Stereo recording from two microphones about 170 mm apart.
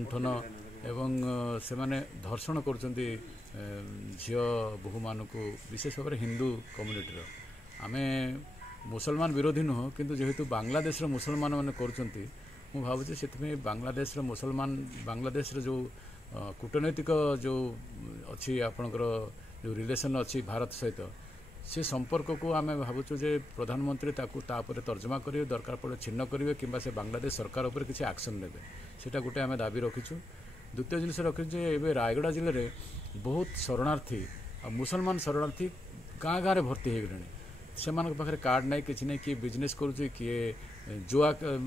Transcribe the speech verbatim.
लुंठन एवं से माने धर्षण करछन्ती झियो बहु मानक विशेष भाव हिंदू कम्युनिटी आमे मुसलमान विरोधी नुह किंतु जेहेतु बांग्लादेश मुसलमान मैंने करछन्ती मु भावुचे से बांग्लादेश मुसलमान बांग्लादेश जो कूटनैतिक जो अच्छी आपणकर जो रिलेशन अच्छी भारत सहित से संपर्क को आम भावुँ जे प्रधानमंत्री तापर तर्जमा करेंगे दरकार पड़े छिन्न करेंगे कि से बांग्लादेश सरकार उपर किसी एक्शन ने सेटा गोटे आम दाबी रखीचु। द्वितीय जिनस रखीचु ए रायगड़ा जिले में बहुत शरणार्थी मुसलमान शरणार्थी गाँ गाँव भर्ती हो गले से कार्ड ना कि नहीं किए बिजनेस करुचे किए जुआ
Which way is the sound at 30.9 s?
10° left (ahead or behind).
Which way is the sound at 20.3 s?
5° left (ahead or behind).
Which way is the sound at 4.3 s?
5° left (ahead or behind).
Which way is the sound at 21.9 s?
5° left (ahead or behind).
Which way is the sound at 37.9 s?
5° left (ahead or behind).